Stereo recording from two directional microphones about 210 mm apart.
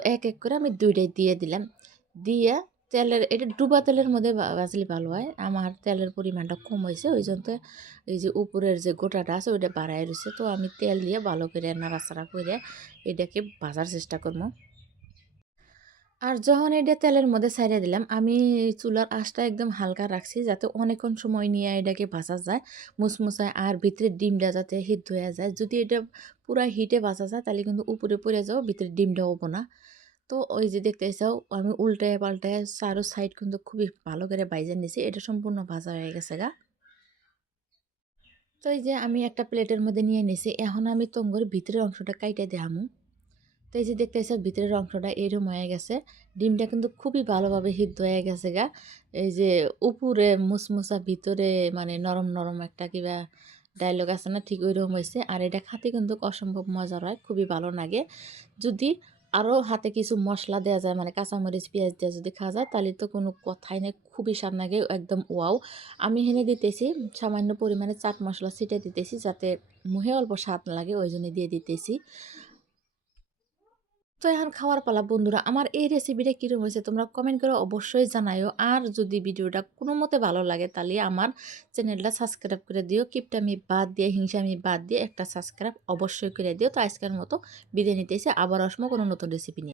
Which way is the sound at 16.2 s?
40° right (ahead or behind).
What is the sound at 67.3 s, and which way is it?
Speech, 30° right (ahead or behind).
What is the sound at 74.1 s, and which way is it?
Speech, 35° right (ahead or behind).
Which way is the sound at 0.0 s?
35° right (ahead or behind).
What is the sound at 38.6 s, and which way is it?
Speech, 35° right (ahead or behind).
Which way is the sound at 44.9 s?
35° right (ahead or behind).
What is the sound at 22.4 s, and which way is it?
Speech, 40° right (ahead or behind).